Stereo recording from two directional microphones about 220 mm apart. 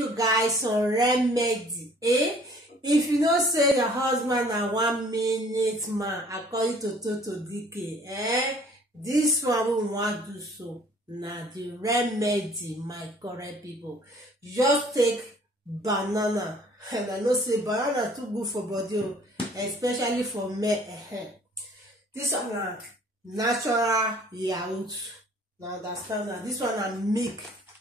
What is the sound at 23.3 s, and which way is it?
Speech, 15° right (ahead or behind).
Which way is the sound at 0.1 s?
15° right (ahead or behind).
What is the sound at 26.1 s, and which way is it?
Speech, 15° right (ahead or behind).